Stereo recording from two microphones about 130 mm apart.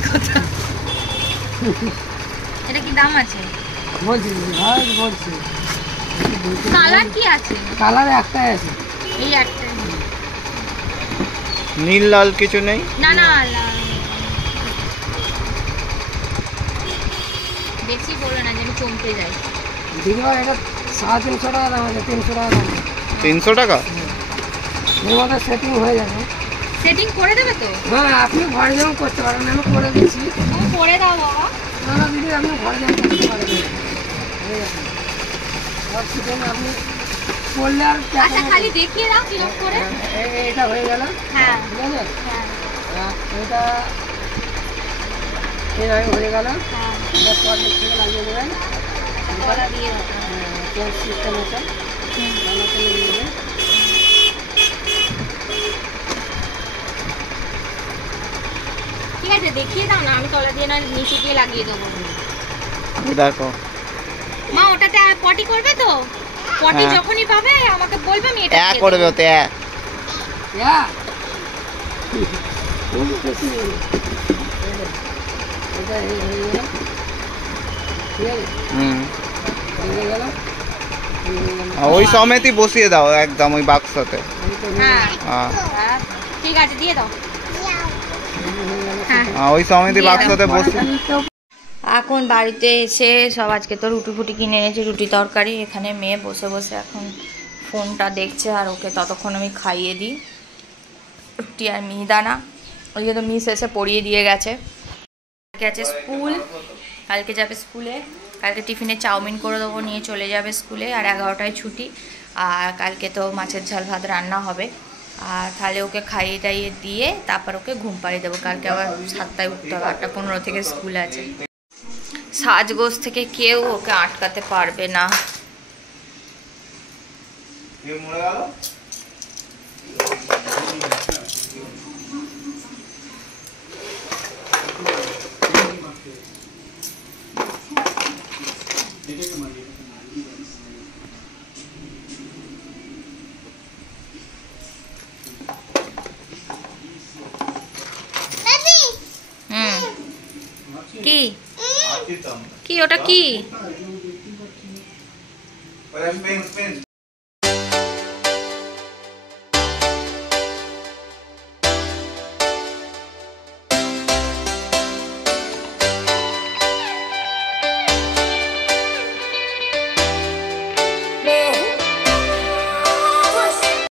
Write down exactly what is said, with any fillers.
কথা এটা কি দাম আছে বলছি ভাই বলছি কালার কি আছে কালার একটাই আছে এই একটা নীল লাল কিছু নেই না না বেশি বলো না যেন চমকে যায় দিদি ভাই এটা সাড়ে তিনশো টাকা দাম আছে তিনশো টাকা দাম তিনশো টাকা এর মধ্যে সেটিং হয়ে যাবে সেটিং করে দেবে তো হ্যাঁ আপনি ঘরে যেমন করতে পারেন আমি করে দিচ্ছি তুমি করে দাও বাবা না না দিদি আপনি ঘরে যেমন করতে পারবেন আর সেটা আপনি বললে আর আচ্ছা খালি দেখিয়ে দাও কি রকম করে এটা হয়ে গেল হ্যাঁ ঠিক আছে হ্যাঁ এটা এই হয়ে গেল হ্যাঁ এটা পর থেকে লাগিয়ে দেবেন গলা দিয়ে দাও হ্যাঁ সিস্টেম আছে হুম ভালো করে নিয়ে ঠিক আছে দেখিয়ে দাও না আমি তলা দিয়ে না নিচে দিয়ে লাগিয়ে দেবো দেখো মা ওটাতে পটি করবে তো পটি যখনই পাবে আমাকে বলবে আমি এটা দিয়ে করবে ওতে ইয়া তুমি খুশি এটা এই হয়ে গেল ঠিক আছে হুম হয়ে গেল ওই সমেতই বসিয়ে দাও একদম ওই বাক্সতে হ্যাঁ হ্যাঁ ঠিক আছে দিয়ে দাও হ্যাঁ ওই সমেতই বাক্সতে বসিয়ে এখন বাড়িতে এসে সব আজকে তো রুটি ফুটি কিনে এনেছি রুটি তরকারি এখানে মেয়ে বসে বসে এখন ফোনটা দেখছে আর ওকে ততক্ষণ আমি খাইয়ে দিই রুটি আর মিহিদানা ওইদিকে তো মিস এসে পড়িয়ে দিয়ে গেছে কালকে আছে স্কুল কালকে যাবে স্কুলে কালকে টিফিনে চাউমিন করে দেবো নিয়ে চলে যাবে স্কুলে আর এগারোটায় ছুটি আর কালকে তো মাছের ঝাল ভাত রান্না হবে আর তাহলে ওকে খাইয়ে টাইয়ে দিয়ে তারপর ওকে ঘুম পাড়িয়ে দেবো কালকে আবার সাতটায় উঠতে হবে আটটা পনেরো থেকে স্কুল আছে সাজগোজ থেকে কেউ ওকে আটকাতে পারবে না কি কি ওটা কি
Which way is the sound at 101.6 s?
Centre (ahead or behind).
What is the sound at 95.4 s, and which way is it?
A woman's voice, 5° right (ahead or behind).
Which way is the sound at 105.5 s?
Centre (ahead or behind).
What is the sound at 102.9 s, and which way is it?
A woman's voice, 30° left (ahead or behind).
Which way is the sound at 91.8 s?
80° left.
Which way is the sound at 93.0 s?
25° left (ahead or behind).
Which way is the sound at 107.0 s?
10° right (ahead or behind).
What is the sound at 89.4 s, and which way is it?
Speech, 10° left (ahead or behind).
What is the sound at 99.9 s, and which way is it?
A woman's voice, 5° right (ahead or behind).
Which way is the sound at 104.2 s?
5° right (ahead or behind).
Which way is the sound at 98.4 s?
20° right (ahead or behind).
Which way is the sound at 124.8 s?
5° left (ahead or behind).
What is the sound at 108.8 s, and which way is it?
A woman's voice, 5° left (ahead or behind).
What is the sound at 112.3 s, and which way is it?
A woman's voice, centre (ahead or behind).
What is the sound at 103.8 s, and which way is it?
Speech, 10° left (ahead or behind).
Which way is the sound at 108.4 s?
10° left (ahead or behind).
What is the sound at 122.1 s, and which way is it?
A woman's voice, 5° right (ahead or behind).